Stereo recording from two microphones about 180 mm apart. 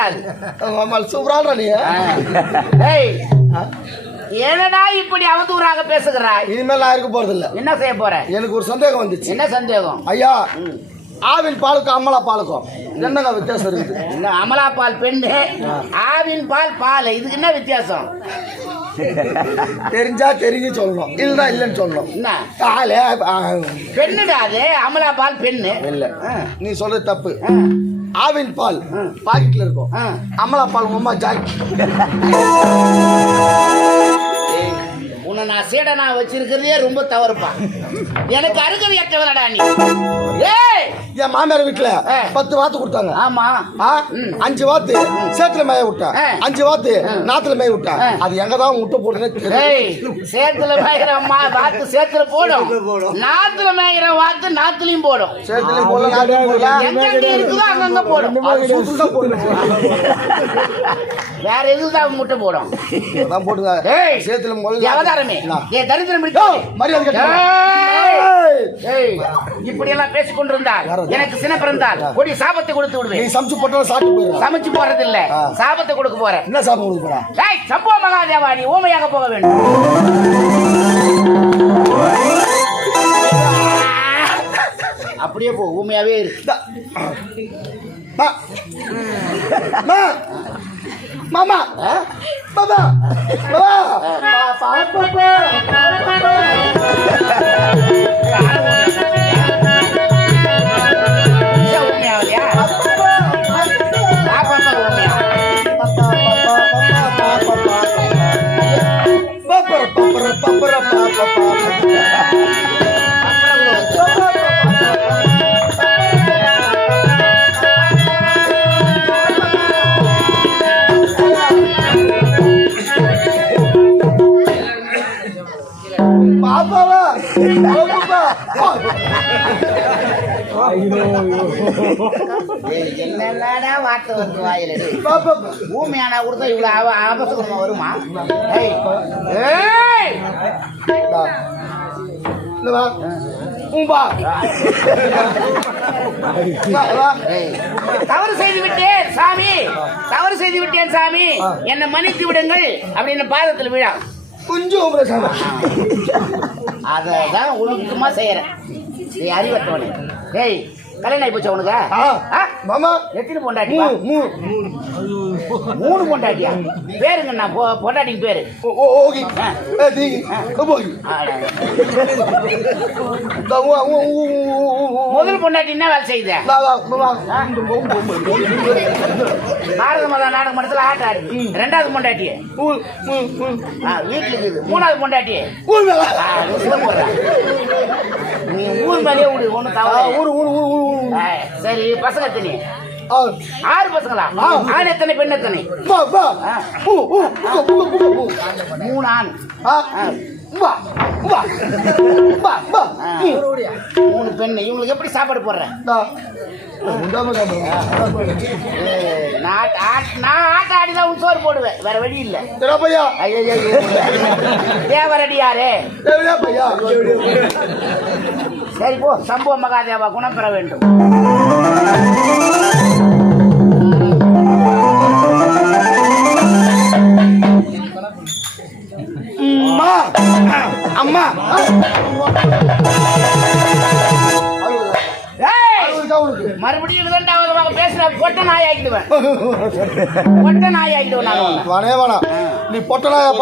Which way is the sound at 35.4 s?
30° right (ahead or behind).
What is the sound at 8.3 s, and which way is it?
A man's voice, 10° left (ahead or behind).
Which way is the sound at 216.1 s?
Centre (ahead or behind).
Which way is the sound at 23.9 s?
20° right (ahead or behind).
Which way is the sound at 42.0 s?
20° right (ahead or behind).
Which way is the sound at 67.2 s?
20° right (ahead or behind).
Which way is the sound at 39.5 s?
5° left (ahead or behind).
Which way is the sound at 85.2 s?
25° right (ahead or behind).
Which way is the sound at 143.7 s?
5° left (ahead or behind).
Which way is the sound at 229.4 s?
5° left (ahead or behind).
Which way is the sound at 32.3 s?
Centre (ahead or behind).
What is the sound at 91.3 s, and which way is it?
Speech, 10° left (ahead or behind).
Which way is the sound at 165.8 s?
15° right (ahead or behind).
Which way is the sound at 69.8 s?
15° right (ahead or behind).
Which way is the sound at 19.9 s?
10° left (ahead or behind).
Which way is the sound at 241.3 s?
Centre (ahead or behind).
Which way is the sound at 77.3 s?
10° right (ahead or behind).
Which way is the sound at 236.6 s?
15° right (ahead or behind).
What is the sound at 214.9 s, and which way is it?
A woman's voice, 15° right (ahead or behind).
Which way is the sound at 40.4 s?
25° right (ahead or behind).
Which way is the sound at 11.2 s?
Centre (ahead or behind).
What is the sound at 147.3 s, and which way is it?
A woman's voice, 20° right (ahead or behind).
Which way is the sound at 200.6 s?
10° left (ahead or behind).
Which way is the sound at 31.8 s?
15° right (ahead or behind).